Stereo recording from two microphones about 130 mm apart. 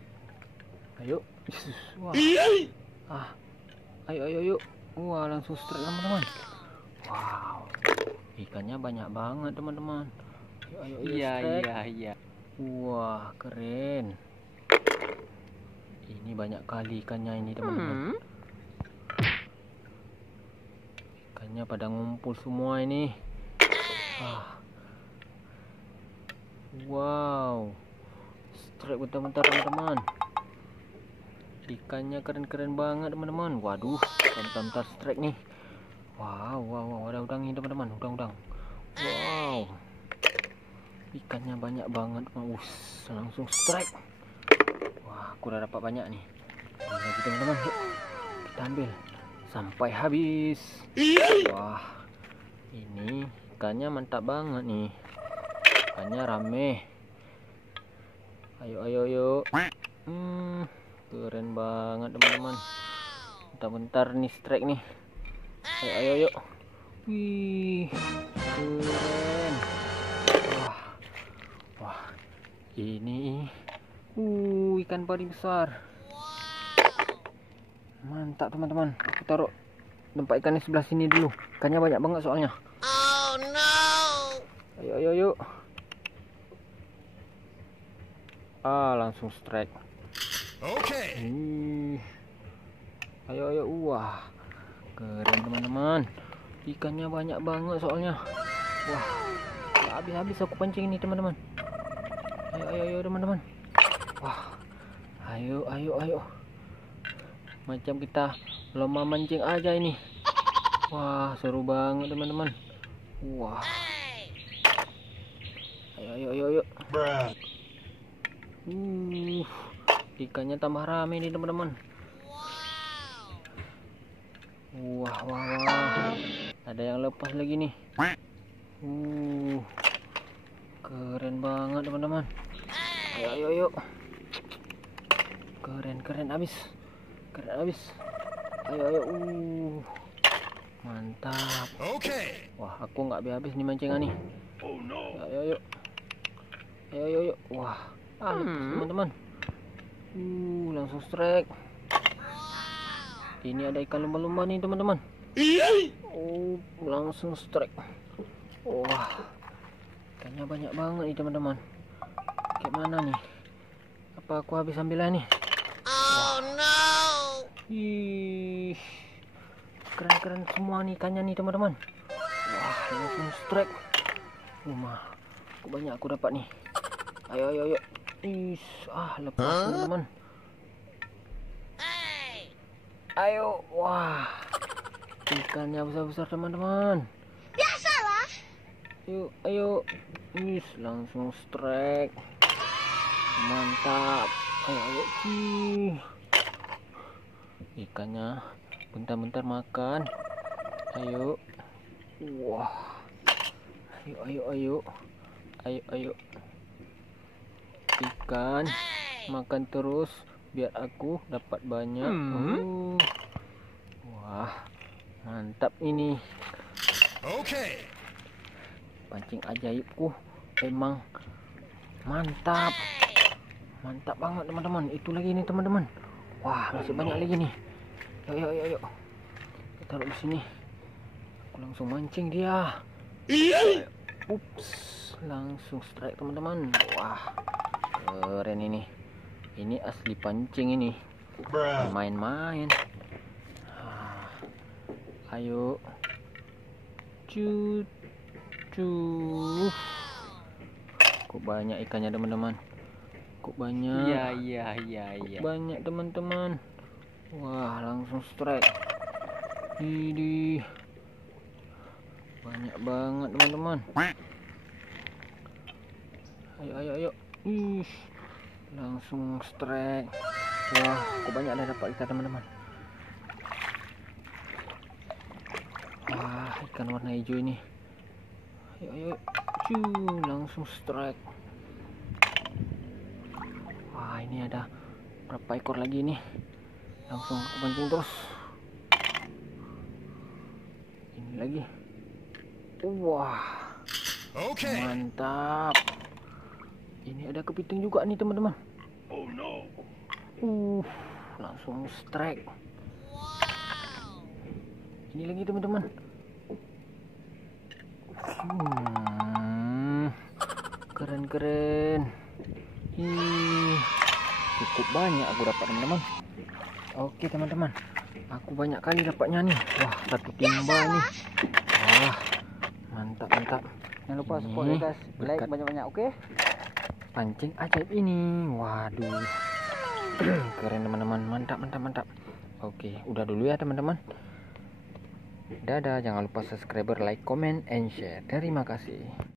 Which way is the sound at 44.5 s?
15° left (ahead or behind).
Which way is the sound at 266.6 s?
Centre (ahead or behind).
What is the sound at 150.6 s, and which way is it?
Speech, centre (ahead or behind).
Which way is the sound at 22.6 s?
Centre (ahead or behind).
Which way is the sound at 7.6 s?
20° left (ahead or behind).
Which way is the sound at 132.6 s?
Centre (ahead or behind).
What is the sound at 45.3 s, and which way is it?
Speech, 5° left (ahead or behind).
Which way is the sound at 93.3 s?
10° left (ahead or behind).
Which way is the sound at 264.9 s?
10° right (ahead or behind).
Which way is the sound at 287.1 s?
Centre (ahead or behind).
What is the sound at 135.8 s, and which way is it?
Speech, 5° left (ahead or behind).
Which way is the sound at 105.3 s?
Centre (ahead or behind).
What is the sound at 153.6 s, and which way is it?
Speech, centre (ahead or behind).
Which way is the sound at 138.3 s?
10° left (ahead or behind).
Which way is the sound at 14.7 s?
15° left (ahead or behind).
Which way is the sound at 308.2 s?
20° right (ahead or behind).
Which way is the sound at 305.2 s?
Centre (ahead or behind).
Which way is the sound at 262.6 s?
5° right (ahead or behind).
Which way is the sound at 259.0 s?
10° left (ahead or behind).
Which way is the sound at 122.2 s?
Centre (ahead or behind).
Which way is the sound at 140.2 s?
15° right (ahead or behind).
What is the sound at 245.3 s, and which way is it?
Dishes, 5° right (ahead or behind).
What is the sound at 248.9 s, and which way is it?
Cat, centre (ahead or behind).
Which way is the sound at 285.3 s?
5° right (ahead or behind).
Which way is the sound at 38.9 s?
Centre (ahead or behind).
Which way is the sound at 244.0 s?
15° right (ahead or behind).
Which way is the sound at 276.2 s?
Centre (ahead or behind).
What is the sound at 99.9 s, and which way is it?
Turkey, centre (ahead or behind).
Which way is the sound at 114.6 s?
20° right (ahead or behind).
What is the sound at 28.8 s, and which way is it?
Speech, centre (ahead or behind).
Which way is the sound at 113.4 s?
Centre (ahead or behind).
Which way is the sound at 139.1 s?
10° left (ahead or behind).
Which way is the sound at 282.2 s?
Centre (ahead or behind).